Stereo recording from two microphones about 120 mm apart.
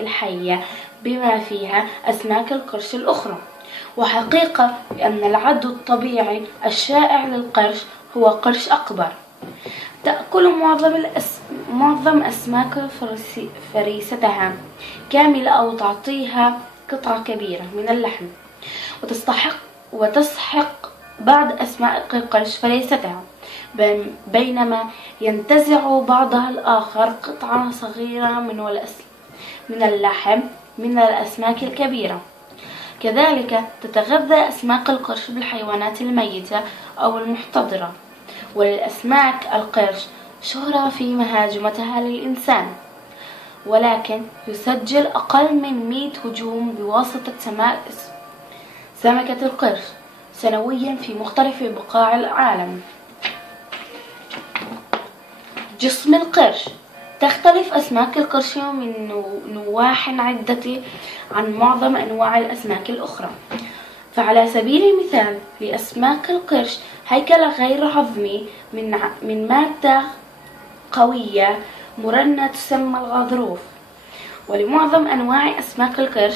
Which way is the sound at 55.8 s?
50° right (ahead or behind).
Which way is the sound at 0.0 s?
50° right (ahead or behind).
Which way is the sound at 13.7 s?
55° right (ahead or behind).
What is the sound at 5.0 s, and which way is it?
A woman's voice, 55° right (ahead or behind).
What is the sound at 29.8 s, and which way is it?
A woman's voice, 50° right (ahead or behind).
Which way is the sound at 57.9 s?
45° right (ahead or behind).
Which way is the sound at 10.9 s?
65° right (ahead or behind).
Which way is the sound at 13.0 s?
35° right (ahead or behind).